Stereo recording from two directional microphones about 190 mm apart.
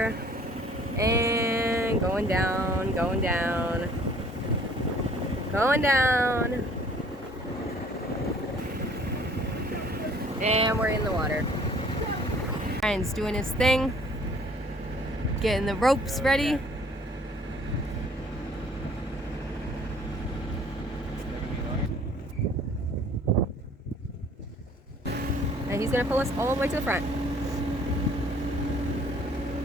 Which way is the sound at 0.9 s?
20° right (ahead or behind).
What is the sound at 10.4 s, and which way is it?
Speech, 35° right (ahead or behind).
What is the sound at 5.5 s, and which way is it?
Speech, 15° right (ahead or behind).